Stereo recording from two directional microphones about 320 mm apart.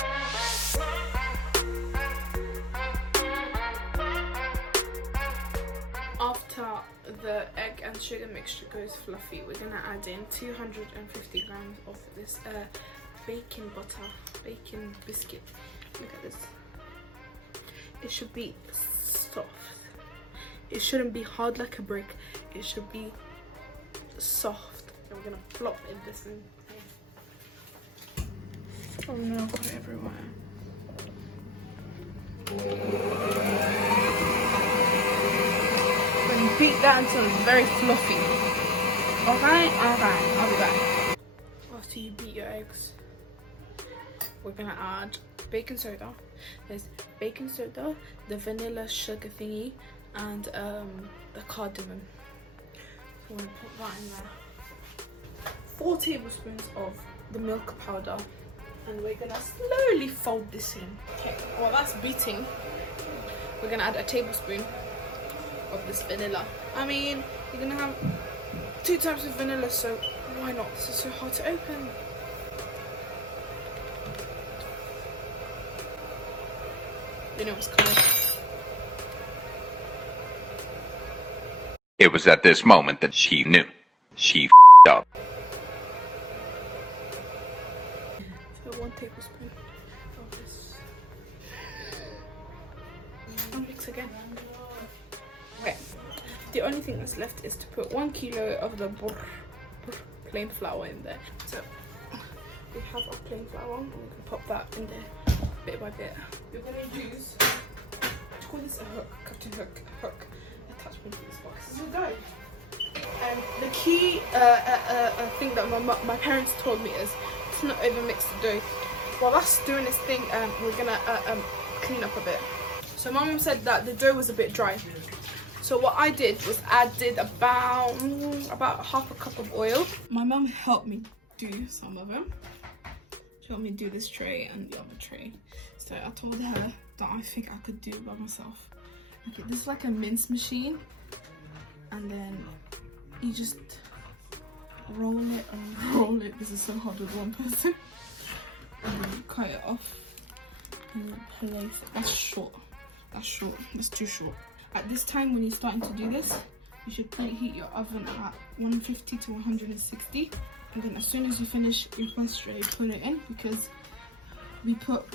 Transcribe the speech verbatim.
After the egg and sugar mixture goes fluffy, we're going to add in two hundred fifty grams of this uh, baking butter, baking biscuit. Look at this. It should be soft. It shouldn't be hard like a brick. It should be soft. And we're going to plop in this in here. Oh no, I've got it everywhere. Beat that until it's very fluffy. Alright, alright, I'll be back. After you beat your eggs, we're gonna add baking soda. There's baking soda, the vanilla sugar thingy, and um, the cardamom. So we're gonna put that in there. Four tablespoons of the milk powder, and we're gonna slowly fold this in. Okay, while that's beating, we're gonna add a tablespoon of this vanilla. I mean, you're gonna have two types of vanilla, so why not? This is so hard to open. You know what's coming. It was at this moment that she knew. She f***ed up. So one tablespoon of this. And mix again. Okay, the only thing that's left is to put one kilo of the bur, bur, plain flour in there. So we have our plain flour, and we can pop that in there bit by bit. We're going to use, let's call this a hook, cutting hook, hook attachment to this box. This is a dough. And the key uh, uh, uh, thing that my, my parents told me is to not over mix the dough. While that's doing this thing, um, we're going to uh, um, clean up a bit. So my mum said that the dough was a bit dry. So what I did was added about about half a cup of oil. My mum helped me do some of them. She helped me do this tray and the other tray. So I told her that I think I could do it by myself. Okay, this is like a mince machine, and then you just roll it and roll it. This is so hard with one person. And then you cut it off and you place it. That's short. That's short. That's too short. At this time, when you're starting to do this, you should preheat your oven at one fifty to one hundred sixty. And then as soon as you finish your first tray, put it in, because we put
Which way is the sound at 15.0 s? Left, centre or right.
Centre.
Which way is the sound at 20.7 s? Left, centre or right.
Centre.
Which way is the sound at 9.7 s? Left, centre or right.
Centre.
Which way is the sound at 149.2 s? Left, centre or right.
Centre.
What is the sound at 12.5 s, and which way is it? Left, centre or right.
Speech, centre.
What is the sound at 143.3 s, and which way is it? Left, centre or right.
Speech, centre.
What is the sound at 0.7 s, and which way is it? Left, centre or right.
Music, centre.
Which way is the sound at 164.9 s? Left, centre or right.
Centre.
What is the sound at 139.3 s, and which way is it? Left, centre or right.
A woman's voice, centre.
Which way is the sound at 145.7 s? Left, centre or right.
Centre.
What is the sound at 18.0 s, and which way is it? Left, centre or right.
Speech, centre.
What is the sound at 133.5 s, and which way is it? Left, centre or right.
Speech, right.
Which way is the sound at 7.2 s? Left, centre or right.
Centre.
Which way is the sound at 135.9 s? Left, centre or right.
Right.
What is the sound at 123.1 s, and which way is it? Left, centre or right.
A woman's voice, centre.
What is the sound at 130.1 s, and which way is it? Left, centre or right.
Speech, centre.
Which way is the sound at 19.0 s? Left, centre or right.
Centre.